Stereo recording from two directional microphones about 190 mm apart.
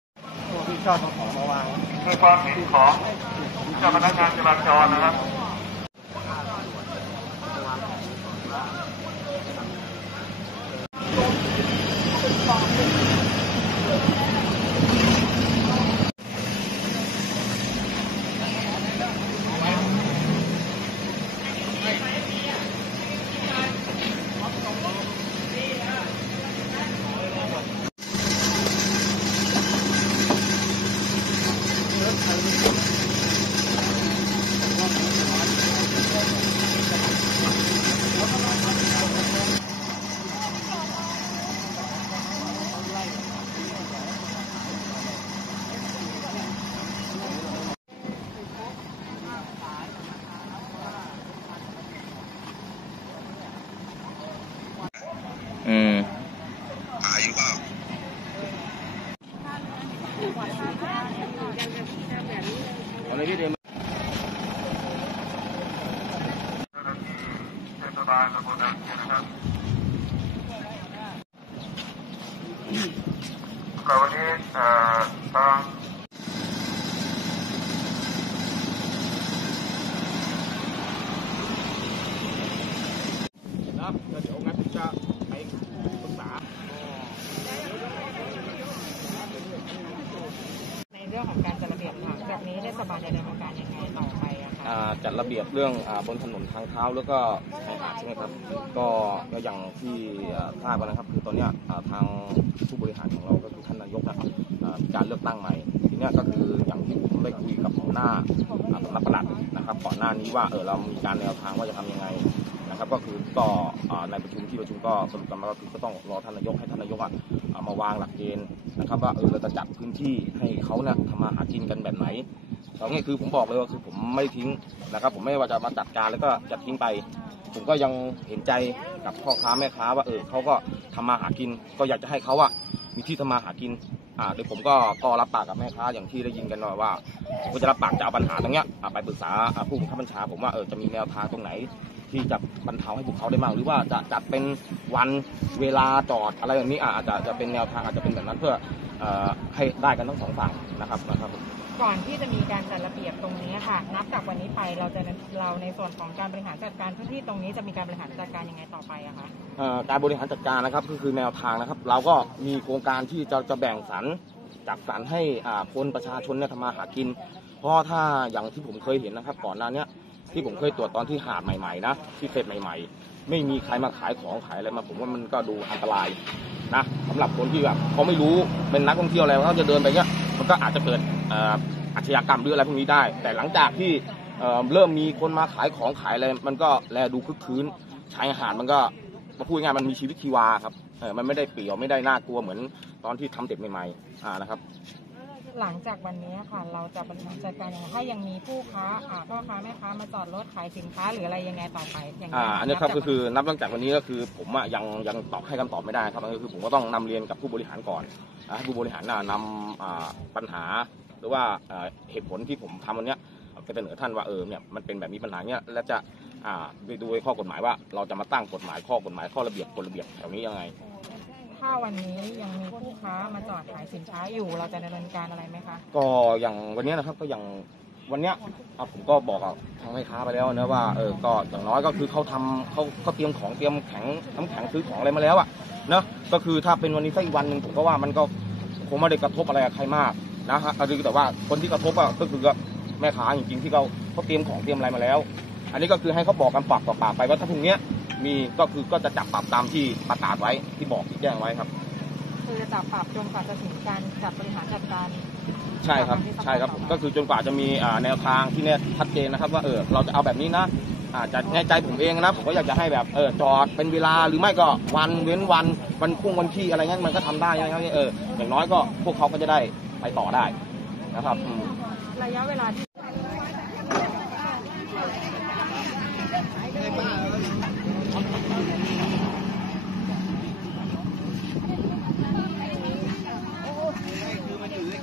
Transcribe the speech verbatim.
ที่ชอบเอาของมาวางด้วยความเห็นของเจ้าพนักงานจราจรนะครับอืมอายุเปล่าเอาเลยพี่เดมเจ้าหน้าที่เทศบาลตำบลนาเกียรนะครับเราวันนี้เอ่อทางครับเดี๋ยวงั้นจะไปปรึกษาในเรื่องของการจัดระเบียบค่ะจากนี้เทศบาลจะดำเนินการยังไงต่อไปอะคะจัดระเบียบเรื่องบนถนนทางเท้าแล้วก็ชายหาดใช่ไหมครับก็อย่างที่ทราบกันนะครับคือตอนนี้ทางผู้บริหารของเราก็คือท่านนายกนะครับมีการเลือกตั้งใหม่ทีนี้ก็คืออย่างที่ผมได้คุยกับหน้าสำนักปลัดนะครับก่อนหน้านี้ว่าเออเรามีการแนวทางว่าจะทำยังไงนะครับก็คือก็ในประชุมที่ประชุมก็สรุปกันมาก็คือก็ต้องรอท่านนายกให้ท่านนายกอ่ะมาวางหลักเกณฑ์นะครับว่าเออเราจะจัดพื้นที่ให้เขาเนี่ยทำมาหากินกันแบบไหนตอนนี้คือผมบอกเลยว่าคือผมไม่ทิ้งนะครับผมไม่ว่าจะมาจัดการแล้วก็จะทิ้งไปผมก็ยังเห็นใจกับพ่อค้าแม่ค้าว่าเออเขาก็ทำมาหากินก็อยากจะให้เขาอ่ะมีที่ทำมาหากินอ่าโดยผมก็ก็รับปากกับแม่ค้าอย่างที่ได้ยินกันว่าผมจะรับปากจะเอาปัญหาตรงเนี้ยไปปรึกษาผู้บังคับบัญชาผมว่าเออจะมีแนวทางตรงไหนที่จะบรรเทาให้พวกเขาได้มากหรือว่าจะจัดเป็นวันเวลาจอดอะไรอย่างนี้อาจจะจะเป็นแนวทางอาจจะเป็นแบบนั้นเพื่อให้ได้กันทั้งสองฝั่งนะครับนะครับก่อนที่จะมีการจัดระเบียบตรงนี้ค่ะนับจากวันนี้ไปเราจะเราในส่วนของการบริหารจัดการพื้นที่ตรงนี้จะมีการบริหารจัดการยังไงต่อไปอะคะการบริหารจัดการนะครับก็คือแนวทางนะครับเราก็มีโครงการที่จะจะแบ่งสรรจัดสรรให้คนประชาชนเนี่ยทำมาหากินเพราะถ้าอย่างที่ผมเคยเห็นนะครับก่อนหน้านี้ที่ผมเคยตรวจตอนที่หาดใหม่ๆนะที่เสร็จใหม่ๆไม่มีใครมาขายของขายอะไรมาผมว่ามันก็ดูอันตรายนะสำหรับคนที่แบบเขาไม่รู้เป็นนักท่องเที่ยวอะไรเขาจะเดินไปเนี้ยมันก็อาจจะเกิดอาชญากรรมหรืออะไรพวกนี้ได้แต่หลังจากที่เริ่มมีคนมาขายของขายอะไรมันก็แลดูคึกคืนชายหาดมันก็มาพูดง่ายมันมีชีวิตชีวาครับมันไม่ได้เปี่ยวไม่ได้น่ากลัวเหมือนตอนที่ทำเด็กใหม่ๆอ่านะครับหลังจากวันนี้ค่ะเราจะบริหารจัดการยังไงถ้ายังมีผู้ค้าพ่อค้าแม่ค้ามาจอดรถขายสินค้าหรืออะไรยังไงต่อไปอย่างอ่าอันนี้ครับก็คือนับตั้งจากวันนี้ก็คือผมอ่ะยังยังตอบให้คำตอบไม่ได้ครับก็คือผมก็ต้องนำเรียนกับผู้บริหารก่อนให้ผู้บริหารนำปัญหาหรือว่าเหตุผลที่ผมทำวันนี้ไปเสนอท่านว่าเออเนี่ยมันเป็นแบบนี้ปัญหาเนี้ยแล้วจะโดยข้อกฎหมายว่าเราจะมาตั้งกฎหมายข้อกฎหมายข้อระเบียบกฎระเบียบแถวนี้ยังไงถ้าวันนี้ยังมีผู้ค้ามาจอดขายสินค้าอยู่เราจะดำเนินการอะไรไหมคะก็อย่างวันนี้นะครับก็อย่างวันนี้ผมก็บอกกับทางแม่ค้าไปแล้วนะว่าเออก็อย่างน้อยก็คือเขาทำเขาเขาเตรียมของเตรียมแข็งน้ำแข็งซื้อของอะไรมาแล้วอ่ะเนาะก็คือถ้าเป็นวันนี้สักอีกวันหนึ่งผมก็ว่ามันก็คงไม่ได้กระทบอะไรกับใครมากนะฮะคือแต่ว่าคนที่กระทบก็คือแม่ค้าจริงๆที่เขาเขาเตรียมของเตรียมอะไรมาแล้วอันนี้ก็คือให้เขาบอกกันปากต่อปากไปว่าถ้าพรุ่งนี้มีก็คือก็จะจับปรับตามที่ประกาศไว้ที่บอกที่แจ้งไว้ครับคือจะจับปรับจนกว่าจะถึงการจัดบริหารจัดการใช่ครับใช่ครับผมก็คือจนกว่าจะมีแนวทางที่แน่ชัดเจนนะครับว่าเออเราจะเอาแบบนี้นะอาจจะแน่ใจผมเองนะผมก็อยากจะให้แบบเออจอดเป็นเวลาหรือไม่ก็วันเว้นวันวันพุ่งวันที่อะไรเงี้ยมันก็ทำได้นะครับเอออย่างน้อยก็พวกเขาก็จะได้ไปต่อได้นะครับระยะเวลาที่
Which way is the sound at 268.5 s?
5° right (ahead or behind).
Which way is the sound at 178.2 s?
5° right (ahead or behind).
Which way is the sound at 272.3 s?
35° right (ahead or behind).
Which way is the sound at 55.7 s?
5° left (ahead or behind).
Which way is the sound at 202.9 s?
10° right (ahead or behind).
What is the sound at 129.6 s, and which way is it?
A man's voice, 10° right (ahead or behind).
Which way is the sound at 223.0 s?
35° right (ahead or behind).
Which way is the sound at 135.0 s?
Centre (ahead or behind).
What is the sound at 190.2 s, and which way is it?
A man's voice, 10° right (ahead or behind).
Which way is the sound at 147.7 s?
10° right (ahead or behind).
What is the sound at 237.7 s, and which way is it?
Speech, 10° right (ahead or behind).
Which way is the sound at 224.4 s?
40° right (ahead or behind).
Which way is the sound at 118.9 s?
5° right (ahead or behind).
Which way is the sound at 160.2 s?
10° right (ahead or behind).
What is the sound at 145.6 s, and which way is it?
Speech, 30° right (ahead or behind).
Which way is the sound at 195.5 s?
35° right (ahead or behind).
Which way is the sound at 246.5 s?
15° right (ahead or behind).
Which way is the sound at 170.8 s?
Centre (ahead or behind).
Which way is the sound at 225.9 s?
Centre (ahead or behind).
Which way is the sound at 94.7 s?
30° right (ahead or behind).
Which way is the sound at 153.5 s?
45° right (ahead or behind).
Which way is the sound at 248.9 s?
5° right (ahead or behind).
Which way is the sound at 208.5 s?
10° right (ahead or behind).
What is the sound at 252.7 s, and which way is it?
Speech, 35° right (ahead or behind).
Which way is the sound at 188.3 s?
5° right (ahead or behind).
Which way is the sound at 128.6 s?
25° right (ahead or behind).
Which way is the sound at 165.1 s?
35° right (ahead or behind).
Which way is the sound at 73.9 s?
15° right (ahead or behind).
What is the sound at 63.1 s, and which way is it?
Vehicle, 55° right (ahead or behind).